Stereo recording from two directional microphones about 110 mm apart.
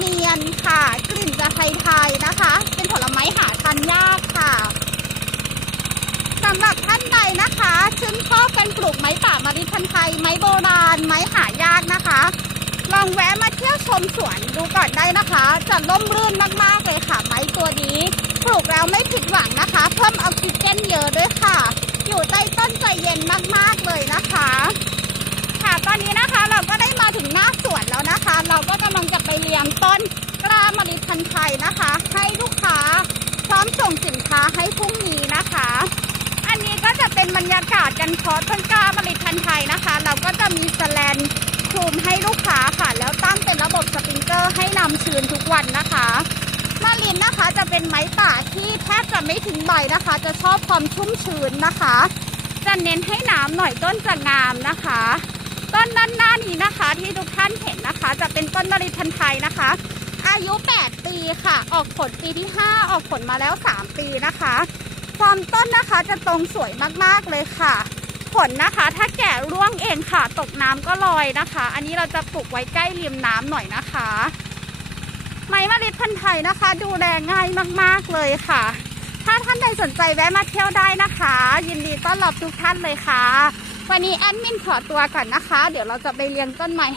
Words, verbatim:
เนียนค่ะกลิ่นจะไทยๆนะคะเป็นผลไม้หาทานยากค่ะสำหรับท่านใดนะคะชื่นชอบการปลูกไม้ป่ามะลิพันธุ์ไทยไม้โบราณไม้หายากนะคะลองแวะมาเที่ยวชมสวนดูก่อนได้นะคะจะร่มรื่นมากๆเลยค่ะไม้ตัวนี้ปลูกแล้วไม่ผิดหวังนะคะเพิ่มออกซิเจนเยอะด้วยค่ะอยู่ใต้ต้นใจเย็นมากๆเลยนะคะค่ะตอนนี้นะคะเราก็ได้มาถึงหน้าสวนแล้วนะคะเราก็กำลังจะไปเลี้ยงต้นกล้ามะลิพันธุ์ไทยนะคะให้ลูกค้าพร้อมส่งสินค้าให้พรุ่งนี้นะคะอันนี้ก็จะเป็นบรรยากาศการเพาะต้นกล้ามะลิพันธุ์ไทยนะคะเราก็จะมีสแลนคลุมให้ลูกค้าค่ะแล้วตั้งเป็นระบบสปริงเกอร์ให้นำชื้นทุกวันนะคะมะลินนะคะจะเป็นไม้ป่าที่แทบจะไม่ทิ้งใบนะคะจะชอบความชุ่มชื้นนะคะจะเน้นให้น้ำหน่อยต้นจะงามนะคะต้นด้านหน้านี้นะคะที่ทุกท่านเห็นนะคะจะเป็นต้นมะลิพันธุ์ไทยนะคะอายุแปดปีค่ะออกผลปีที่ห้าออกผลมาแล้วสามปีนะคะฟอร์มต้นนะคะจะตรงสวยมากๆเลยค่ะผลนะคะถ้าแก่ร่วงเองค่ะตกน้ำก็ลอยนะคะอันนี้เราจะปลูกไว้ใกล้ริมน้ำหน่อยนะคะไม้มะลิพันธุ์ไทยนะคะดูแลง่ายมากๆเลยค่ะถ้าท่านใดสนใจแวะมาเที่ยวได้นะคะยินดีต้อนรับทุกท่านเลยค่ะวันนี้แอดมินขอตัวก่อนนะคะเดี๋ยวเราจะไปเลี้ยงต้นไม้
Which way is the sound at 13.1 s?
20° left (ahead or behind).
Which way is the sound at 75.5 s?
20° left (ahead or behind).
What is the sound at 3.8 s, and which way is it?
Vehicle, 50° left (ahead or behind).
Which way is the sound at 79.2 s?
15° left (ahead or behind).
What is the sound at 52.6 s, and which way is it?
Speech, 10° left (ahead or behind).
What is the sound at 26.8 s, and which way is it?
Speech, 30° left (ahead or behind).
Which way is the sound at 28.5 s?
50° left (ahead or behind).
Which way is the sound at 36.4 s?
15° left (ahead or behind).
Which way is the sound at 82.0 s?
35° left (ahead or behind).